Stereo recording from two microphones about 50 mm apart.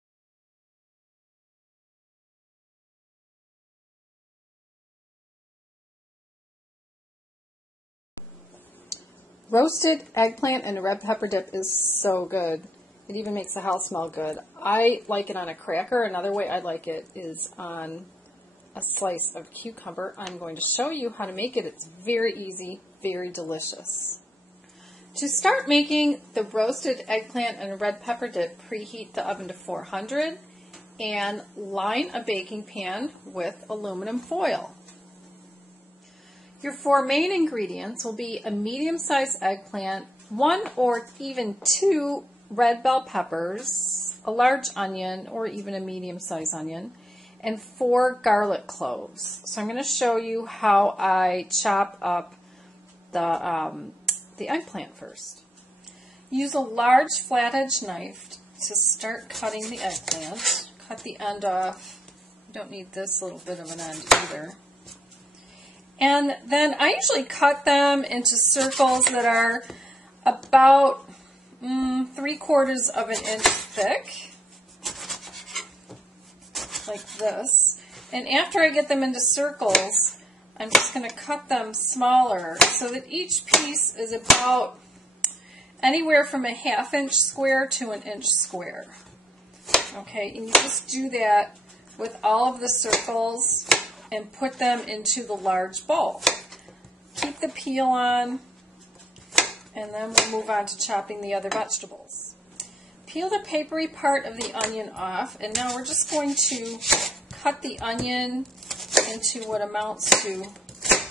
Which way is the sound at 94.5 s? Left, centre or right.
Centre.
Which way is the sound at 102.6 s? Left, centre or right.
Centre.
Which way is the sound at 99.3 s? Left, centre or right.
Centre.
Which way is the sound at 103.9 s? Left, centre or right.
Centre.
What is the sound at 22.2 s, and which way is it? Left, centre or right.
A woman's voice, left.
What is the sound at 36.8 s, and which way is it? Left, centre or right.
A woman's voice, centre.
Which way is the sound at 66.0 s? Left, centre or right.
Centre.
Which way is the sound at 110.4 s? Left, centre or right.
Centre.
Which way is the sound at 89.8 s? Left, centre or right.
Centre.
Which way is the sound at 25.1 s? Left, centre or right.
Centre.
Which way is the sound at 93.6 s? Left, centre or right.
Centre.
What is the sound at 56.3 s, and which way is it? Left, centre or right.
A woman's voice, centre.